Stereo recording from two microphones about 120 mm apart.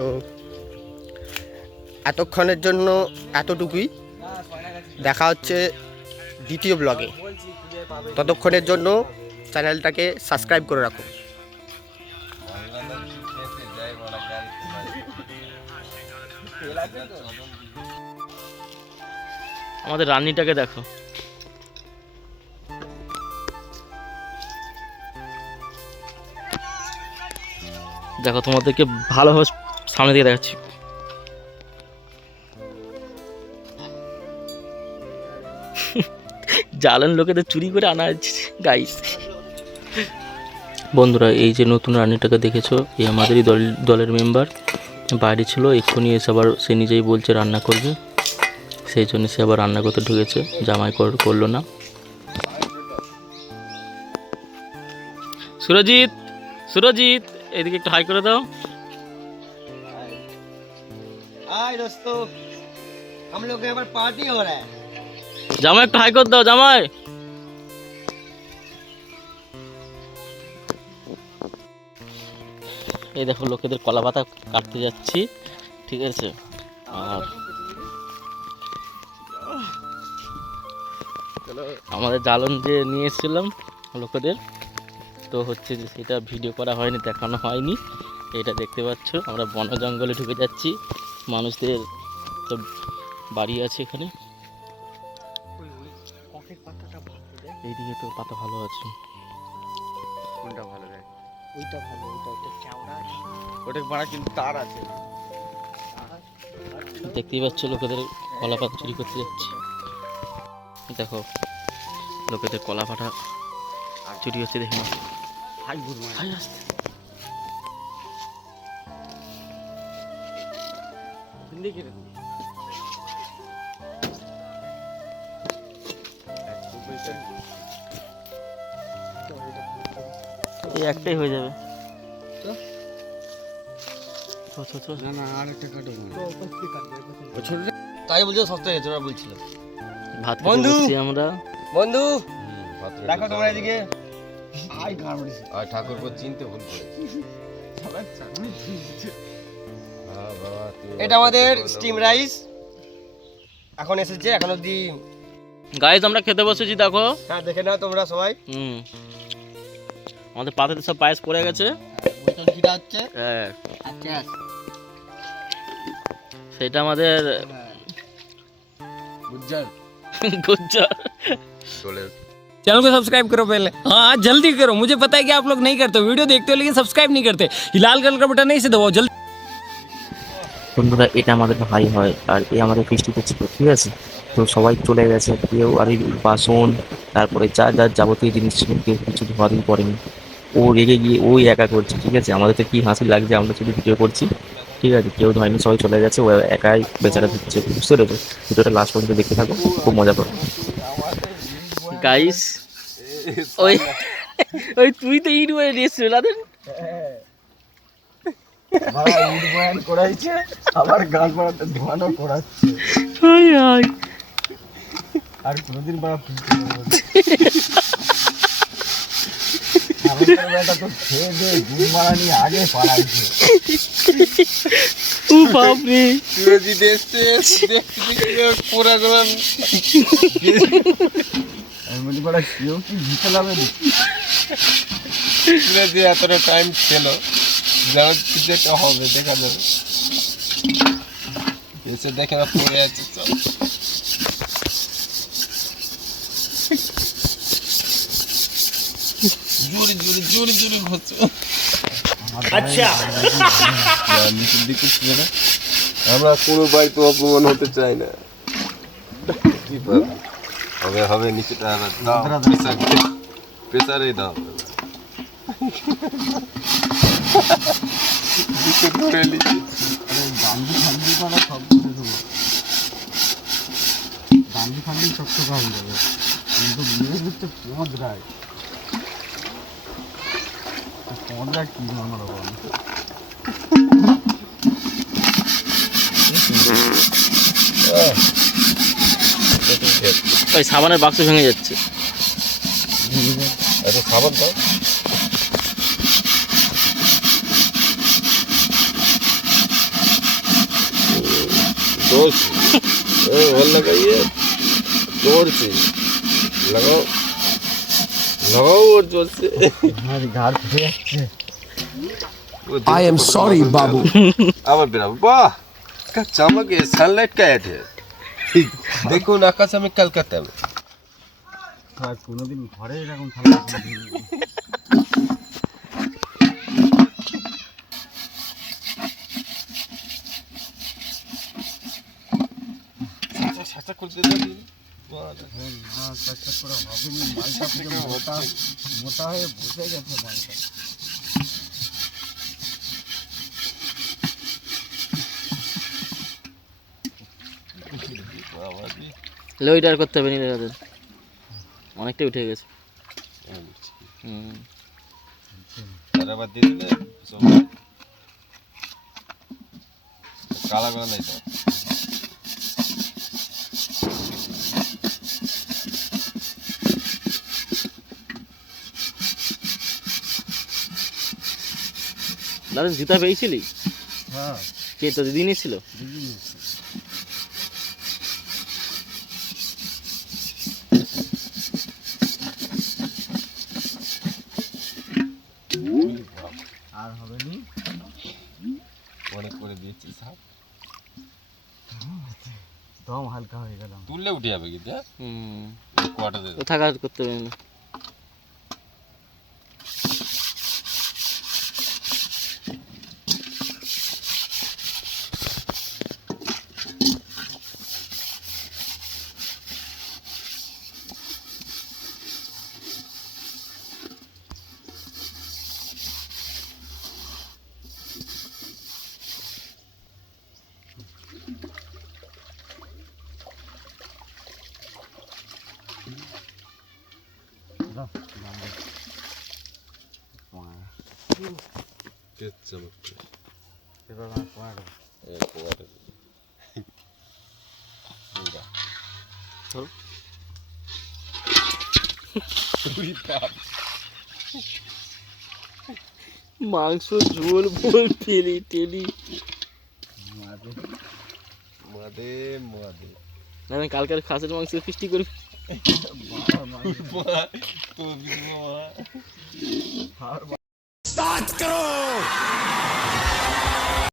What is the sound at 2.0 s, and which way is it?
Speech, 15° right (ahead or behind).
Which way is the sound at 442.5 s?
45° right (ahead or behind).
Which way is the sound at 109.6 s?
Centre (ahead or behind).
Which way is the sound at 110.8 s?
25° right (ahead or behind).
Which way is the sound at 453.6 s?
25° right (ahead or behind).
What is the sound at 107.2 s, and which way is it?
Speech, 60° right (ahead or behind).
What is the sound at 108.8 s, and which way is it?
Speech, 45° right (ahead or behind).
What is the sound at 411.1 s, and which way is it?
Wood, 5° left (ahead or behind).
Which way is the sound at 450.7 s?
20° right (ahead or behind).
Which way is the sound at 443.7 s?
20° right (ahead or behind).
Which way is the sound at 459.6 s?
10° right (ahead or behind).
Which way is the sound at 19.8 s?
Centre (ahead or behind).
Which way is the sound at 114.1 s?
15° right (ahead or behind).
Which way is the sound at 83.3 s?
40° right (ahead or behind).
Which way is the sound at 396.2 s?
45° right (ahead or behind).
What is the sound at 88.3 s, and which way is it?
Speech, 40° right (ahead or behind).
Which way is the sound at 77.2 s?
Centre (ahead or behind).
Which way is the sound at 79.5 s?
20° right (ahead or behind).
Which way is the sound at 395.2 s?
30° right (ahead or behind).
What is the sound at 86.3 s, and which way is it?
Speech, 45° right (ahead or behind).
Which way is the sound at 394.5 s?
50° right (ahead or behind).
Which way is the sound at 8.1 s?
5° right (ahead or behind).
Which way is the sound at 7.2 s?
30° left (ahead or behind).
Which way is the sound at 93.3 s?
75° right (ahead or behind).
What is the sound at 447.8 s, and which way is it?
Speech, 20° right (ahead or behind).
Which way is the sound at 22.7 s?
Centre (ahead or behind).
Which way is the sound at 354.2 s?
25° right (ahead or behind).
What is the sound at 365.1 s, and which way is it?
Rub, centre (ahead or behind).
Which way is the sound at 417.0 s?
10° right (ahead or behind).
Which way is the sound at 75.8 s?
70° right (ahead or behind).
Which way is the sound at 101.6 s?
Centre (ahead or behind).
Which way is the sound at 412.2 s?
5° left (ahead or behind).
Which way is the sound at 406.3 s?
20° left (ahead or behind).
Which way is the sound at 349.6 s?
25° right (ahead or behind).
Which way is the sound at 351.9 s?
25° right (ahead or behind).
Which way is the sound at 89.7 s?
50° right (ahead or behind).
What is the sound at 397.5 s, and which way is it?
Typing, 20° left (ahead or behind).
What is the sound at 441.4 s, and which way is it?
Music, 15° left (ahead or behind).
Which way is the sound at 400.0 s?
15° left (ahead or behind).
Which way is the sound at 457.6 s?
15° right (ahead or behind).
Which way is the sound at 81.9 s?
25° right (ahead or behind).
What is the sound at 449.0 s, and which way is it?
Stir, 15° right (ahead or behind).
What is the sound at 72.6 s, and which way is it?
Speech, 50° right (ahead or behind).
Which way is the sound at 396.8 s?
25° right (ahead or behind).